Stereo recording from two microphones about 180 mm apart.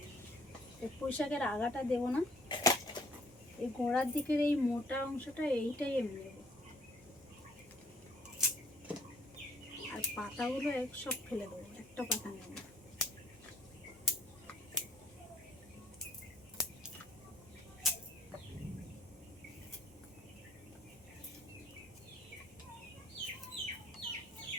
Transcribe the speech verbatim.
এই পুঁই শাকের আগাটা দেবো না, এই গোড়ার দিকের এই মোটা অংশটা এইটাই আমি নেব, আর পাতাগুলো এক সব ফেলে দেবো, একটা পাতা নেব না।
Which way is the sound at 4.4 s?
10° left (ahead or behind).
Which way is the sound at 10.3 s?
5° left (ahead or behind).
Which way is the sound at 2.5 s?
25° left (ahead or behind).